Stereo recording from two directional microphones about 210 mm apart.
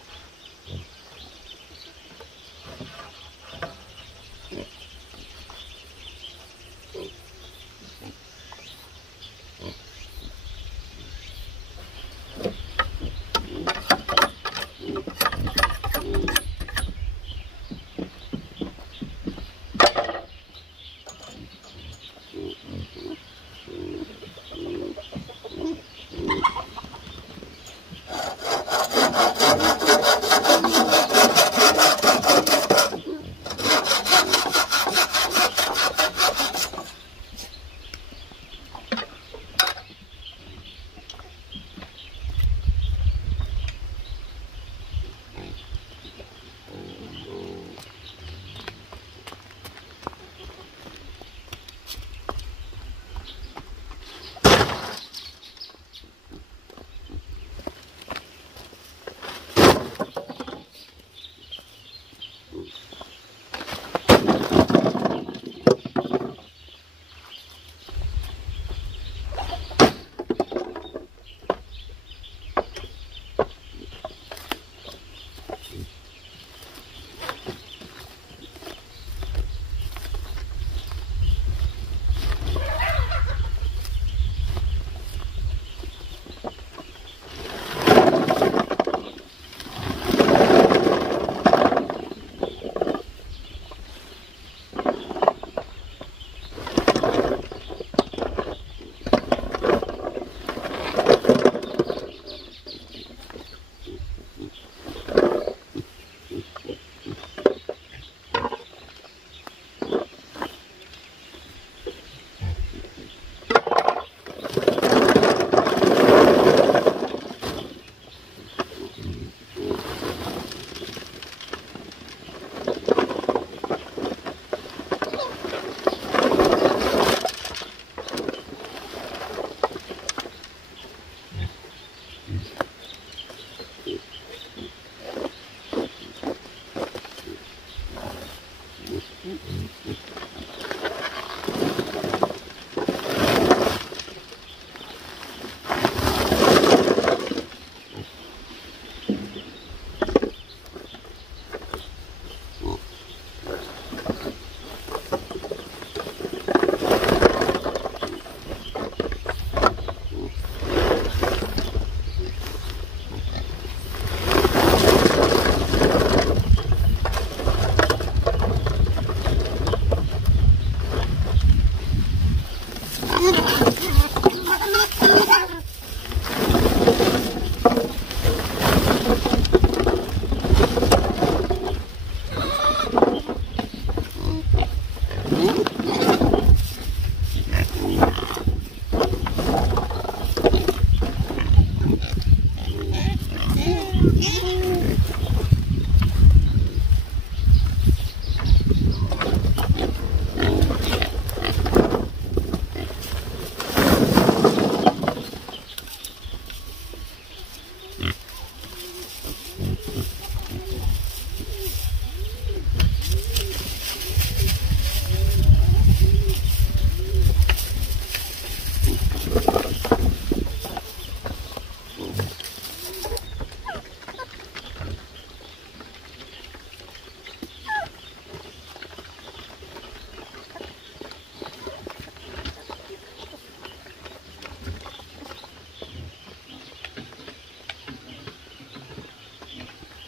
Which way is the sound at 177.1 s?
15° left (ahead or behind).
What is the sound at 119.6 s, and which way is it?
Wild animals, 5° right (ahead or behind).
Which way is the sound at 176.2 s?
5° left (ahead or behind).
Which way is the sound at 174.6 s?
35° right (ahead or behind).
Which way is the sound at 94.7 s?
Centre (ahead or behind).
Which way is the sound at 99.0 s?
5° left (ahead or behind).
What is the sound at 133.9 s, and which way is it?
Pig, centre (ahead or behind).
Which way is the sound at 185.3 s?
5° right (ahead or behind).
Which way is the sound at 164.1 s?
10° left (ahead or behind).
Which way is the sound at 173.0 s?
15° right (ahead or behind).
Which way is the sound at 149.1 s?
40° right (ahead or behind).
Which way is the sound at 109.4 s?
Centre (ahead or behind).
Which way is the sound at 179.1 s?
15° left (ahead or behind).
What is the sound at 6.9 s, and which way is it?
Pig, centre (ahead or behind).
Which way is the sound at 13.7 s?
15° right (ahead or behind).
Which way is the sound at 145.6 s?
5° left (ahead or behind).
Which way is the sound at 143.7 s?
5° left (ahead or behind).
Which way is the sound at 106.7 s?
35° left (ahead or behind).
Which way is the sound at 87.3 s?
5° left (ahead or behind).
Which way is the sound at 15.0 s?
10° right (ahead or behind).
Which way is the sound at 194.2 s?
30° right (ahead or behind).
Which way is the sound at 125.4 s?
Centre (ahead or behind).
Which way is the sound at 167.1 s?
10° left (ahead or behind).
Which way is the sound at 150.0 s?
10° left (ahead or behind).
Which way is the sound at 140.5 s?
Centre (ahead or behind).